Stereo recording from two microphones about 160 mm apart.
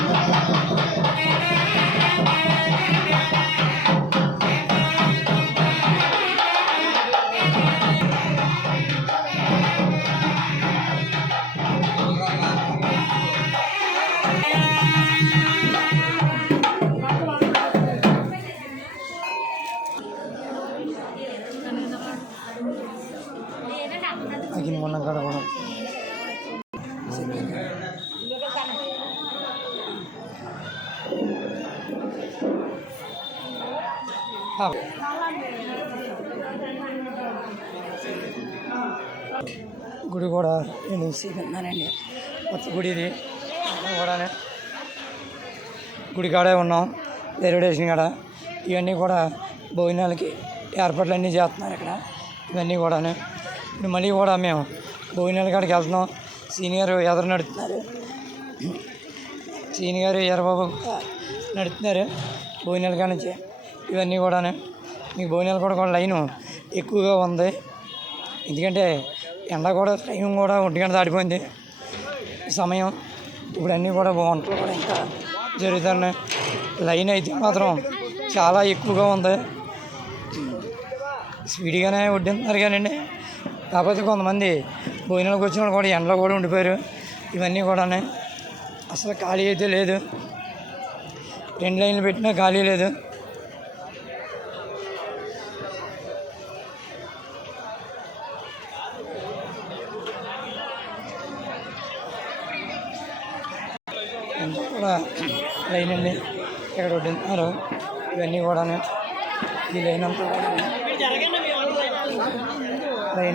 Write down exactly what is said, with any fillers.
Lagi mau nangkar orang. Apa? గుడి కూడా నేను ఉన్నానండి. కొత్త గుడి ఇది కూడా గుడి కాడే ఉన్నాం. రైల్వే స్టేషన్ కాడ ఇవన్నీ కూడా భోజనాలకి ఏర్పాట్లు అన్నీ చేస్తున్నారు ఇక్కడ. ఇవన్నీ కూడా ఇప్పుడు మళ్ళీ కూడా మేము భోజనాల కాడికి వెళ్తున్నాం. సీనియర్ ఎదురు నడుపుతున్నారు. సీనియర్ ఎర్రబాబు నడుపుతున్నారు భోజనాల కాడ నుంచి. ఇవన్నీ కూడా మీకు భోజనాలు కూడా కూడా లైను ఎక్కువగా ఉంది. ఎందుకంటే ఎండ కూడా టైం కూడా ఒంటి గంట దాటిపోయింది సమయం. ఇప్పుడు అన్నీ కూడా వంటలు కూడా ఇంకా జరుగుతున్నాయి. లైన్ అయితే మాత్రం చాలా ఎక్కువగా ఉంది. స్పీడ్గానే వడ్డిస్తున్నారు కానండి. కాకపోతే కొంతమంది భోజనాలకు వచ్చిన వాళ్ళు కూడా ఎండలో కూడా ఉండిపోయారు. ఇవన్నీ కూడా అసలు ఖాళీ అయితే లేదు. రెండు లైన్లు పెట్టినా ఖాళీ లేదు. అంతా కూడా లైన్ అండి ఇక్కడ వడ్డిస్తున్నారు. ఇవన్నీ కూడా ఈ లైన్ అంతా లైన్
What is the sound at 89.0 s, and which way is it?
A man's voice, centre (ahead or behind).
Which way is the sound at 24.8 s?
Centre (ahead or behind).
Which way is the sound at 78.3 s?
Centre (ahead or behind).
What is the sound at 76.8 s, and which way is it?
A man's voice, centre (ahead or behind).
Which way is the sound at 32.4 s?
50° right (ahead or behind).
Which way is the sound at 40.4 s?
20° right (ahead or behind).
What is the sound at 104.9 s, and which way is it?
Chatter, centre (ahead or behind).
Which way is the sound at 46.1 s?
Centre (ahead or behind).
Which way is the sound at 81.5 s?
Centre (ahead or behind).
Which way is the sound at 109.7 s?
5° right (ahead or behind).